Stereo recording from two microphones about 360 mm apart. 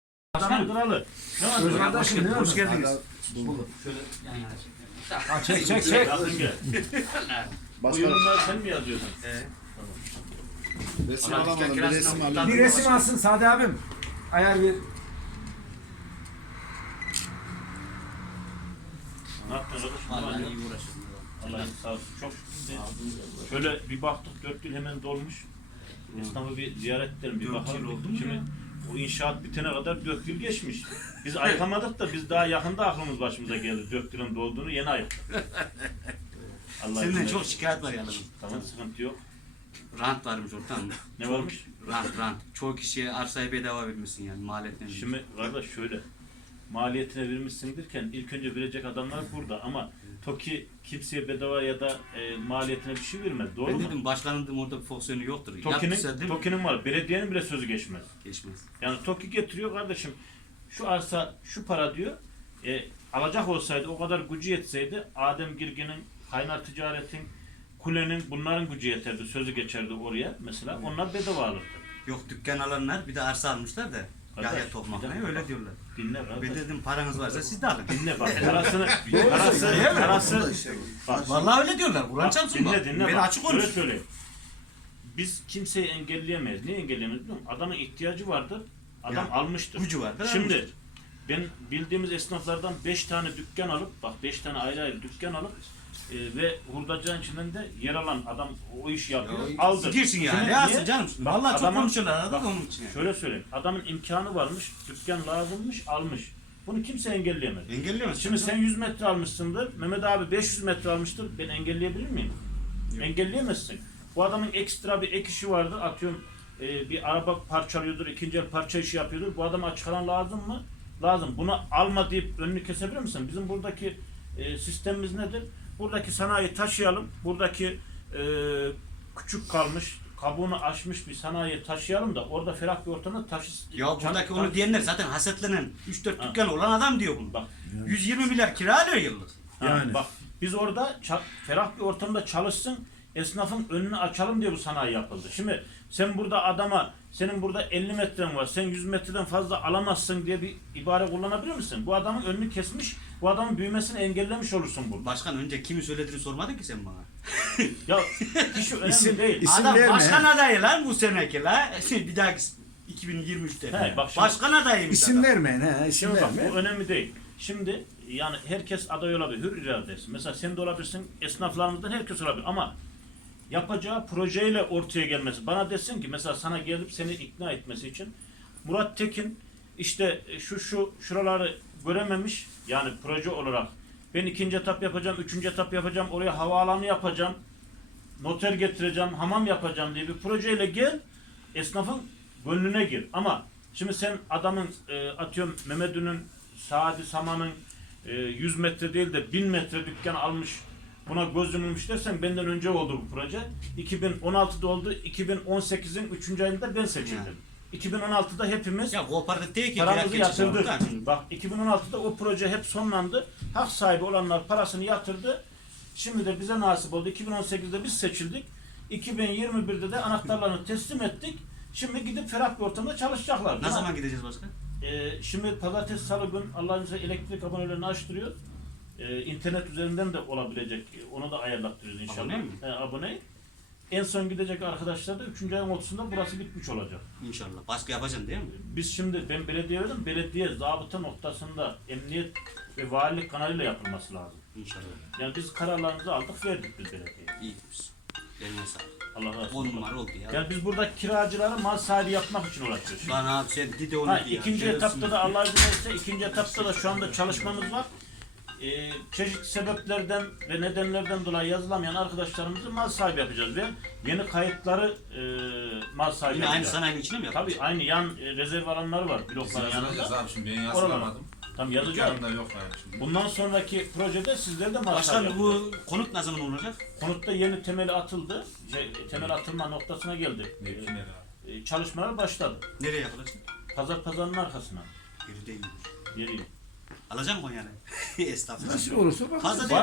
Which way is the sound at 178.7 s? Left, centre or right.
Centre.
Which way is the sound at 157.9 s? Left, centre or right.
Centre.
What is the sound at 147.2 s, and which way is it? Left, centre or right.
A man's voice, centre.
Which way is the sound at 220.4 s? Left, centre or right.
Centre.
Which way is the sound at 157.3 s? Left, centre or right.
Centre.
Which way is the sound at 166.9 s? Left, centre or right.
Centre.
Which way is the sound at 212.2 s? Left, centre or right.
Centre.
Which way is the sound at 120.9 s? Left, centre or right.
Centre.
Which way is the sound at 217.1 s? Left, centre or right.
Centre.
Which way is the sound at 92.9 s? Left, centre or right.
Centre.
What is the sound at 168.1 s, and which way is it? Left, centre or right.
A man's voice, centre.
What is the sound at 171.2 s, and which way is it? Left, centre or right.
A man's voice, centre.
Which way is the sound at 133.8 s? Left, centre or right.
Centre.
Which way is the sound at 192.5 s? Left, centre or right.
Centre.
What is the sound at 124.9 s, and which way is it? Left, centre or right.
Speech, centre.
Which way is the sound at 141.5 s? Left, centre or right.
Centre.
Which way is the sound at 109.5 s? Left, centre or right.
Centre.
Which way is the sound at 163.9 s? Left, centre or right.
Centre.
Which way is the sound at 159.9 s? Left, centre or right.
Centre.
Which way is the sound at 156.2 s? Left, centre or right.
Centre.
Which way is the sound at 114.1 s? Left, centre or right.
Centre.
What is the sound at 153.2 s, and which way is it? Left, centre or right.
Speech, centre.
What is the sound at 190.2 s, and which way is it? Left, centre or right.
A man's voice, centre.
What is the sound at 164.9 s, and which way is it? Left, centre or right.
Speech, left.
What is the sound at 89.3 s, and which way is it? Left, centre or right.
A man's voice, centre.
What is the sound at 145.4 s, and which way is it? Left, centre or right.
A man's voice, centre.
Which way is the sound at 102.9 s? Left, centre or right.
Centre.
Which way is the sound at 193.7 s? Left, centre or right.
Centre.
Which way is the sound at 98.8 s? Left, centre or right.
Centre.